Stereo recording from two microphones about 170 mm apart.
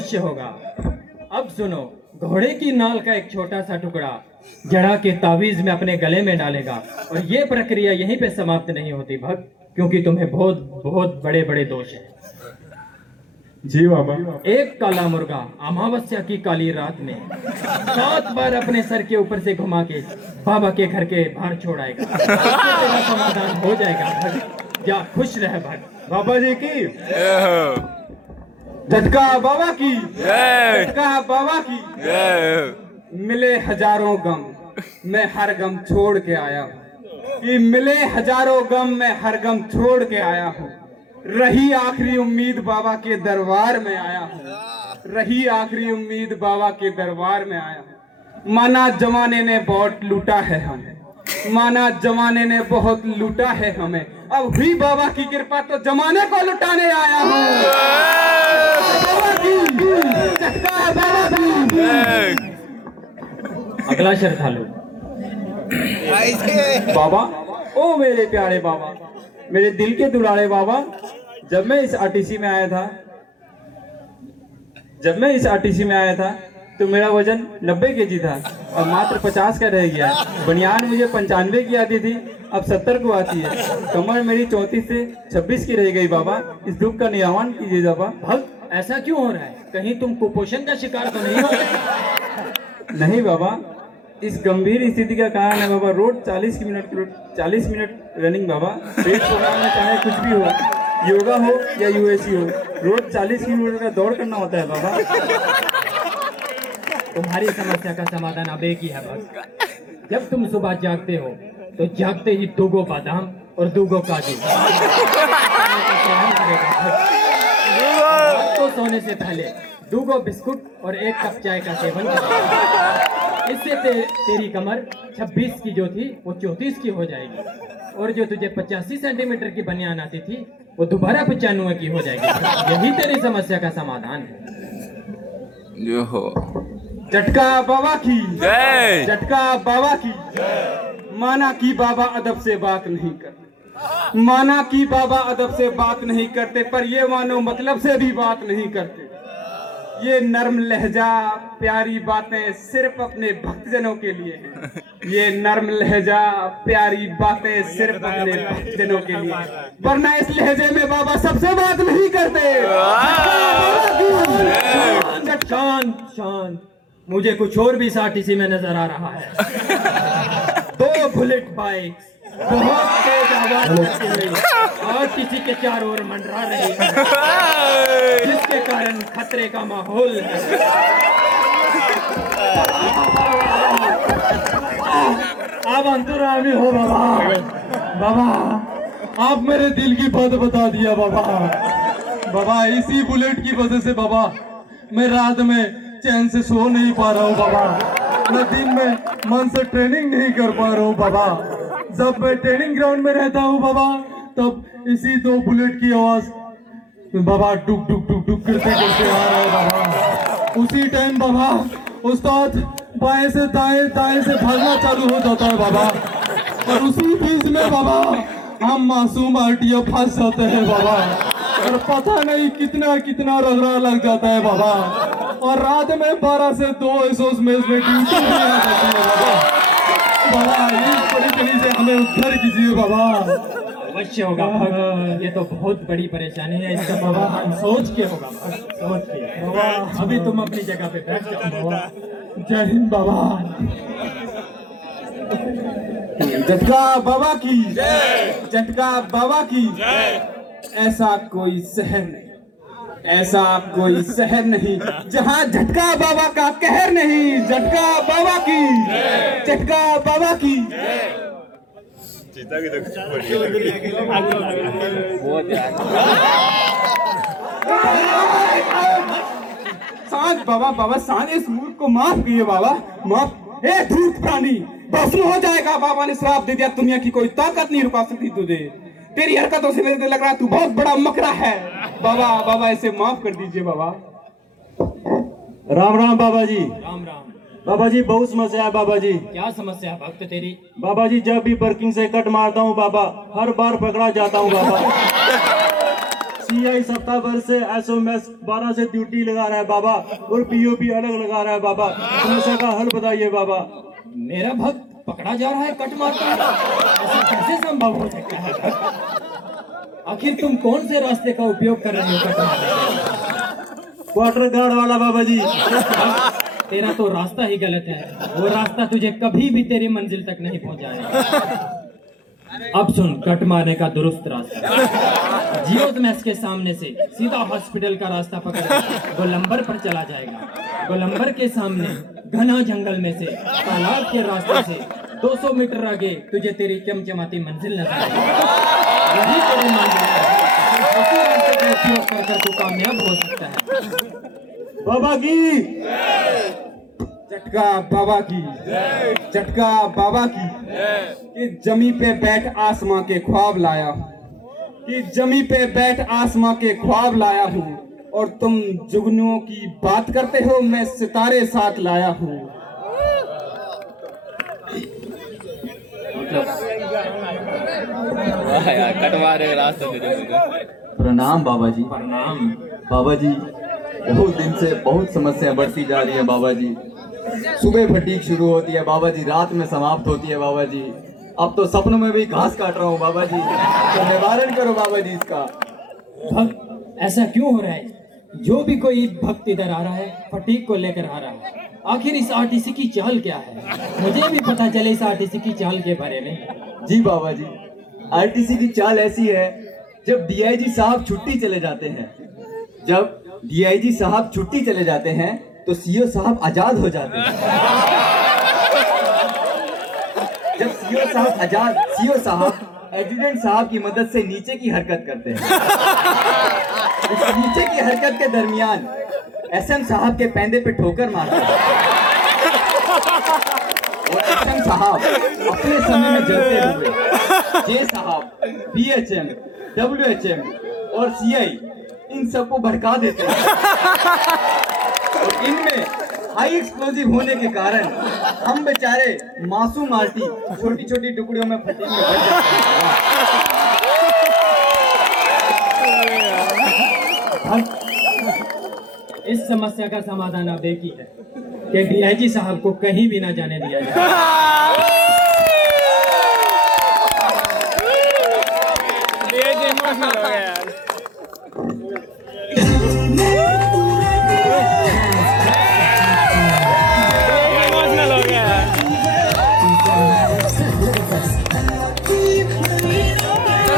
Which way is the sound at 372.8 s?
30° right (ahead or behind).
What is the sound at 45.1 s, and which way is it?
A man's voice, 25° right (ahead or behind).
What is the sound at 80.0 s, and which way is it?
A woman's voice, 40° right (ahead or behind).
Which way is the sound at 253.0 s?
25° right (ahead or behind).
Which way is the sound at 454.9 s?
75° right (ahead or behind).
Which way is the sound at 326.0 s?
25° right (ahead or behind).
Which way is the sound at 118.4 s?
40° right (ahead or behind).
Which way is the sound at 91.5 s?
30° right (ahead or behind).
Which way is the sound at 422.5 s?
35° right (ahead or behind).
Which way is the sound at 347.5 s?
25° right (ahead or behind).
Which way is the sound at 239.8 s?
25° right (ahead or behind).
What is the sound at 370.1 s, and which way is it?
A man's voice, 65° right (ahead or behind).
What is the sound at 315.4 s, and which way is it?
Speech, 50° right (ahead or behind).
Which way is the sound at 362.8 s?
90° right.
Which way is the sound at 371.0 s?
30° right (ahead or behind).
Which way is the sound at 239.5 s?
40° right (ahead or behind).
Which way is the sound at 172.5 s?
70° right (ahead or behind).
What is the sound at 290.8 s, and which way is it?
Speech, 20° right (ahead or behind).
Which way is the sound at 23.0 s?
65° right (ahead or behind).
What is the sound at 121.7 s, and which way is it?
Speech, 40° right (ahead or behind).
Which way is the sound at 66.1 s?
40° right (ahead or behind).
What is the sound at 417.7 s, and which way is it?
Speech, 20° right (ahead or behind).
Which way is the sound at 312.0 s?
55° right (ahead or behind).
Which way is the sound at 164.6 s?
10° right (ahead or behind).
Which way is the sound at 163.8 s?
25° right (ahead or behind).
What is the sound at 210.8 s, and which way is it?
A man's voice, 25° right (ahead or behind).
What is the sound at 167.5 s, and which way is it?
A man's voice, 20° right (ahead or behind).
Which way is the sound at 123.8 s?
20° right (ahead or behind).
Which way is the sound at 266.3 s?
55° right (ahead or behind).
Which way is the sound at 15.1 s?
30° right (ahead or behind).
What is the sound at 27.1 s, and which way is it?
Speech, 10° right (ahead or behind).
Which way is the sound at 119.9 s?
30° right (ahead or behind).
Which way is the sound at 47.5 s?
30° right (ahead or behind).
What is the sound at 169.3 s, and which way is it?
A man's voice, 10° right (ahead or behind).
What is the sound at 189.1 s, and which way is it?
A man's voice, 25° right (ahead or behind).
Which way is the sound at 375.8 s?
25° right (ahead or behind).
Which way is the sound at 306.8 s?
40° right (ahead or behind).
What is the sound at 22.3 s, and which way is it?
Speech, 10° right (ahead or behind).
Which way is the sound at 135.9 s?
15° right (ahead or behind).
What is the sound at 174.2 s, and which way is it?
A man's voice, 15° right (ahead or behind).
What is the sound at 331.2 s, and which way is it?
Speech, 25° right (ahead or behind).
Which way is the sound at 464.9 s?
70° right (ahead or behind).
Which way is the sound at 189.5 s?
30° right (ahead or behind).